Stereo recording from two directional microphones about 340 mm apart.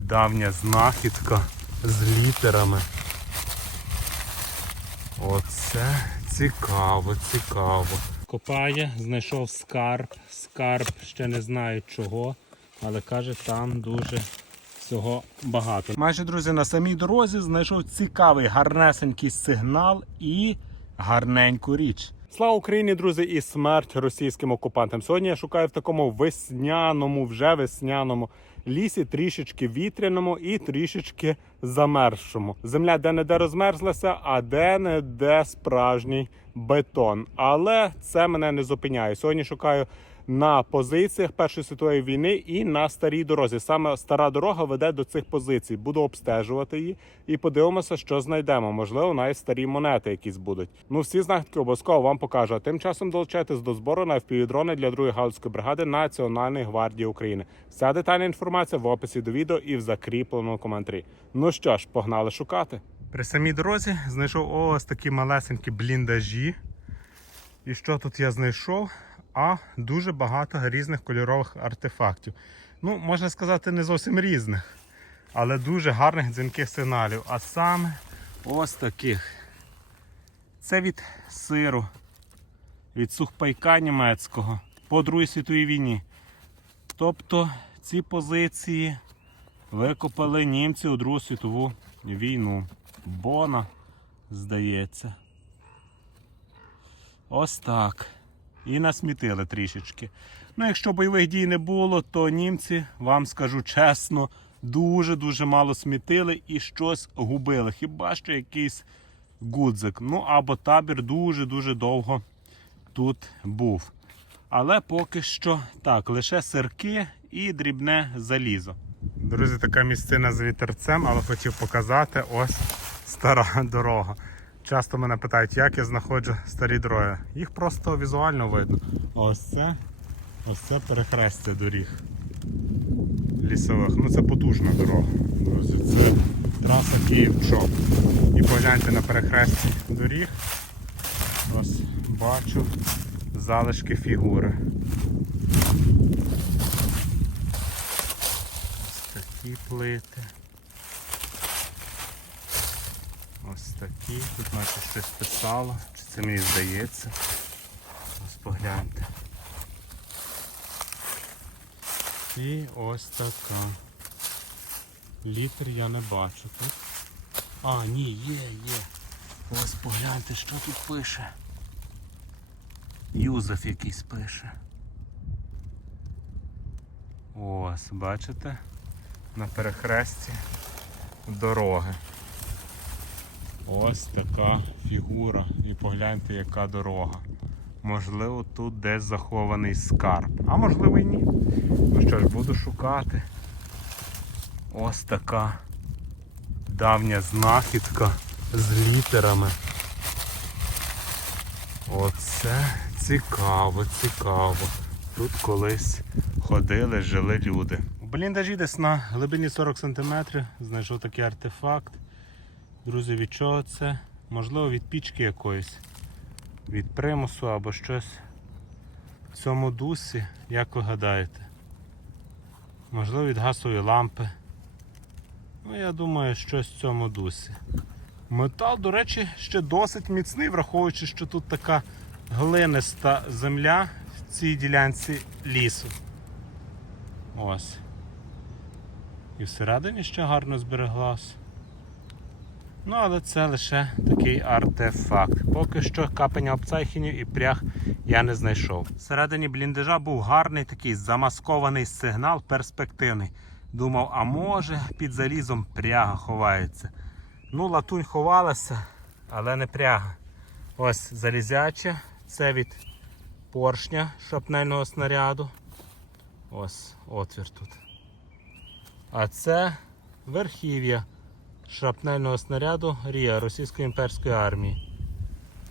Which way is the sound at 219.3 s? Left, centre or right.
Centre.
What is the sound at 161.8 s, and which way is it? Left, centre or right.
Speech, centre.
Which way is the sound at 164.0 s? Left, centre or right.
Centre.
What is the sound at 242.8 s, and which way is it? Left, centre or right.
Speech, centre.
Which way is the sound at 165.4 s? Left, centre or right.
Centre.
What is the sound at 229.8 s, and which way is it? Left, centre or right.
Speech, centre.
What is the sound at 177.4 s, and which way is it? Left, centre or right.
Speech, centre.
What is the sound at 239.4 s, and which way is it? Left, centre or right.
Speech, centre.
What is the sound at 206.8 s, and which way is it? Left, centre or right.
Speech, centre.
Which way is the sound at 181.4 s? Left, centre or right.
Centre.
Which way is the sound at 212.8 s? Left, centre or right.
Centre.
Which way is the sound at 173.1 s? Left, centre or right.
Centre.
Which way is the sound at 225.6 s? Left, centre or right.
Centre.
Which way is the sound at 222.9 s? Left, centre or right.
Centre.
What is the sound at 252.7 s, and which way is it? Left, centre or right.
A man's voice, centre.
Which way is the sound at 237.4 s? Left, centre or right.
Centre.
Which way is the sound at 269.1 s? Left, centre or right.
Centre.